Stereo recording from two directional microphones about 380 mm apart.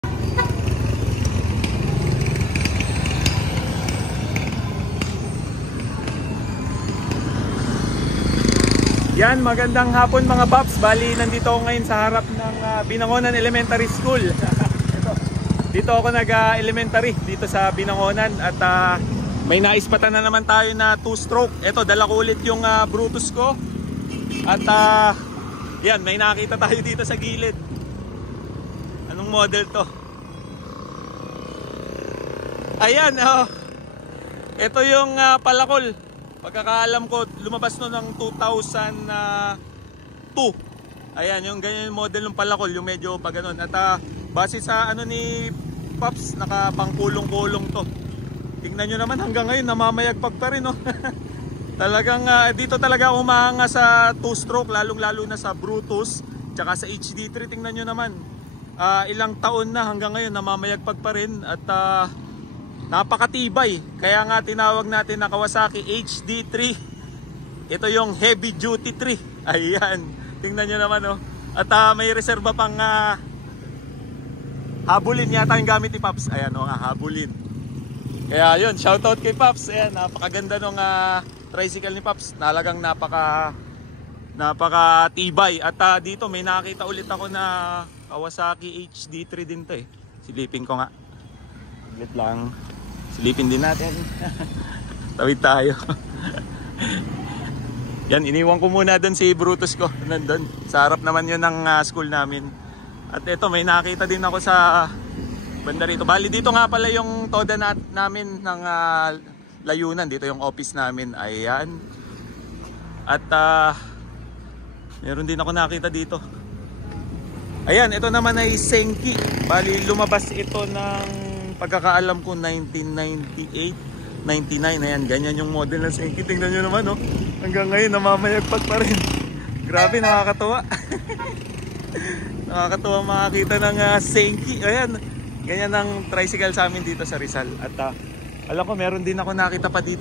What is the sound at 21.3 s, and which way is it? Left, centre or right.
Speech, centre.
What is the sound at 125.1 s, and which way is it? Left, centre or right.
Speech, left.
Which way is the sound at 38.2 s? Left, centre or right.
Left.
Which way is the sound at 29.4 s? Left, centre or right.
Centre.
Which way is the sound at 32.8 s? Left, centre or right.
Centre.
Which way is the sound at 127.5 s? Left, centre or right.
Centre.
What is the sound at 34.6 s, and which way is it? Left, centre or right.
Speech, centre.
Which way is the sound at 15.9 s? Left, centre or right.
Centre.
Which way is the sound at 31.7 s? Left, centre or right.
Centre.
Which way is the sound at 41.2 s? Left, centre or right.
Centre.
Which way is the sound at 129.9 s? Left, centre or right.
Centre.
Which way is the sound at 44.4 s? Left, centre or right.
Centre.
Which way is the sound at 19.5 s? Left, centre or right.
Centre.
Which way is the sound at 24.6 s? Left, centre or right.
Centre.